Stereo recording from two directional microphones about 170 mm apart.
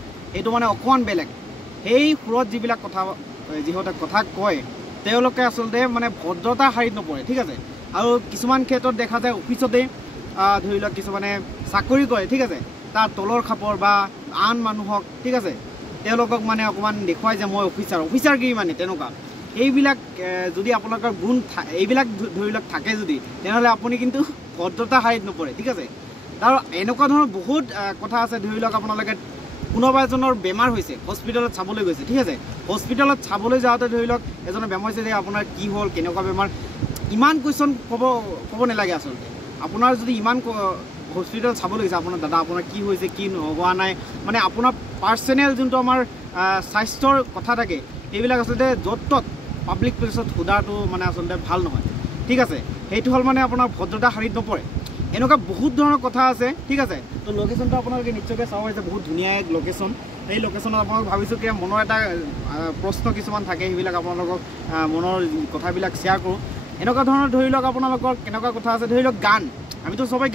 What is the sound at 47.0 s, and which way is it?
Speech, 5° right (ahead or behind).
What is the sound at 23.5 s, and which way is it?
Speech, 5° right (ahead or behind).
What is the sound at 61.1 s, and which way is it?
Speech, 10° right (ahead or behind).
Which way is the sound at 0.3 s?
5° right (ahead or behind).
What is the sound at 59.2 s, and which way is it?
Speech, 40° right (ahead or behind).